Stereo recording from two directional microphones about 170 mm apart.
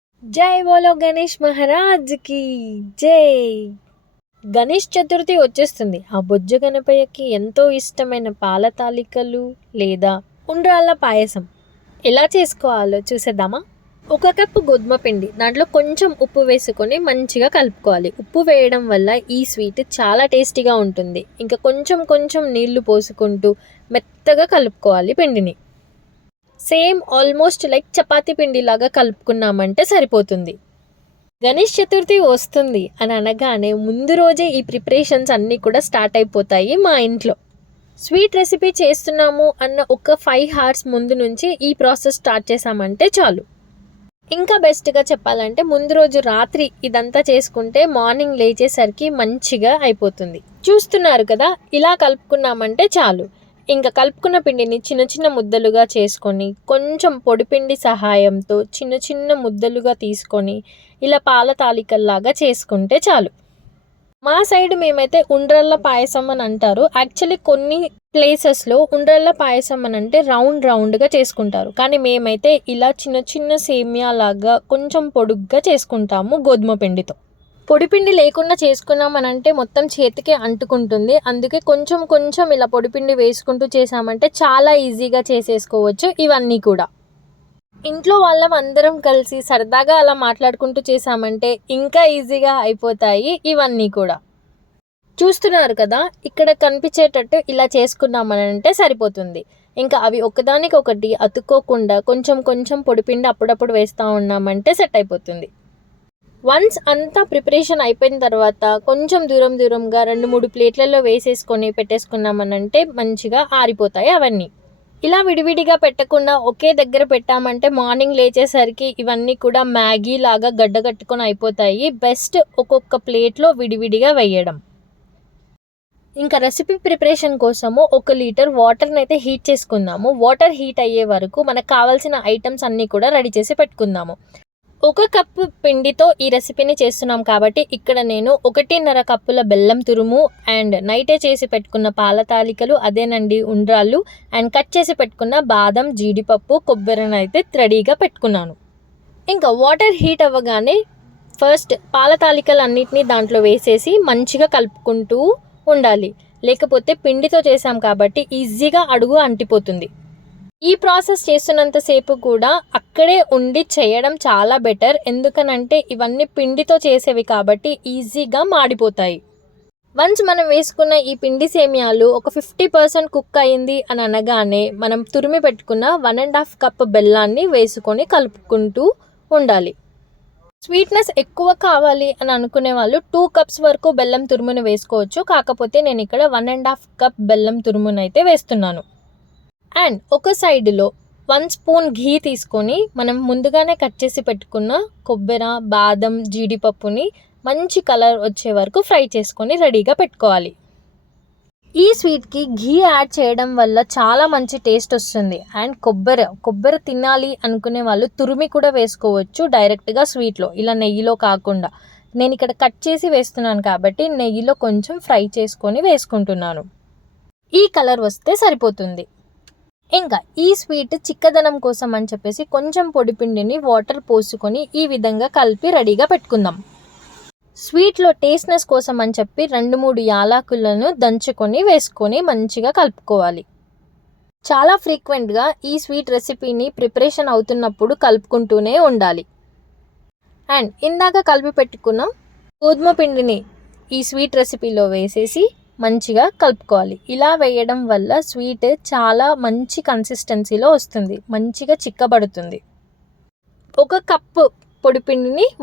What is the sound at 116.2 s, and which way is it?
Speech, 35° left (ahead or behind).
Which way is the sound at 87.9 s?
30° left (ahead or behind).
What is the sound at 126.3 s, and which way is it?
Speech, 35° left (ahead or behind).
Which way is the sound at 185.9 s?
30° left (ahead or behind).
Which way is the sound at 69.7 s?
45° left (ahead or behind).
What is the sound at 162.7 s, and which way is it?
A woman's voice, 35° left (ahead or behind).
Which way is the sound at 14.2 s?
55° left (ahead or behind).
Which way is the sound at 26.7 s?
45° left (ahead or behind).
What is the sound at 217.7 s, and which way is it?
Speech, 20° left (ahead or behind).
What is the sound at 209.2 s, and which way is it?
Speech, 25° left (ahead or behind).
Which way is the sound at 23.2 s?
40° left (ahead or behind).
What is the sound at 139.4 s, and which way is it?
A woman's voice, 35° left (ahead or behind).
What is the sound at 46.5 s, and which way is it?
A woman's voice, 45° left (ahead or behind).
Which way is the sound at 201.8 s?
25° left (ahead or behind).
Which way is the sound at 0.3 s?
50° left (ahead or behind).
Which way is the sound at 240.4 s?
20° left (ahead or behind).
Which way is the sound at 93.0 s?
35° left (ahead or behind).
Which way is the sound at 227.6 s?
25° left (ahead or behind).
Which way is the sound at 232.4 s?
25° left (ahead or behind).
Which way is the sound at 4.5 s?
40° left (ahead or behind).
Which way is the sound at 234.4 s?
25° left (ahead or behind).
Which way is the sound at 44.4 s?
40° left (ahead or behind).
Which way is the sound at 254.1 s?
30° left (ahead or behind).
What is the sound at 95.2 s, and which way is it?
A woman's voice, 40° left (ahead or behind).